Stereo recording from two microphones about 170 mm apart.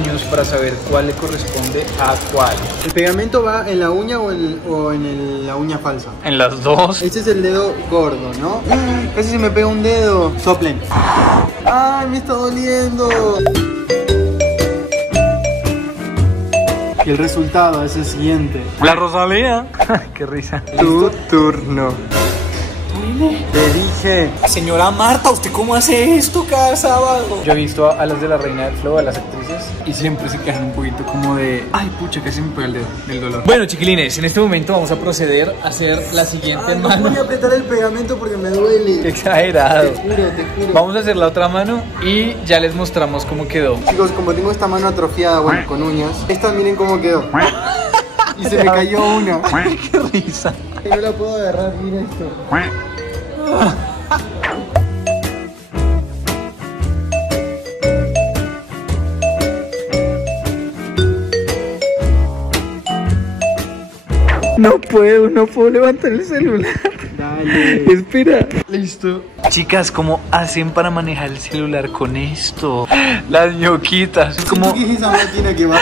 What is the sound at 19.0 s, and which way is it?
Speech, 15° right (ahead or behind).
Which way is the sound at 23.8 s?
15° right (ahead or behind).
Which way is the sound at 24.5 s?
Centre (ahead or behind).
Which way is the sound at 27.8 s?
5° right (ahead or behind).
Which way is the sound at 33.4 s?
Centre (ahead or behind).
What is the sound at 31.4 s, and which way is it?
Speech, 5° right (ahead or behind).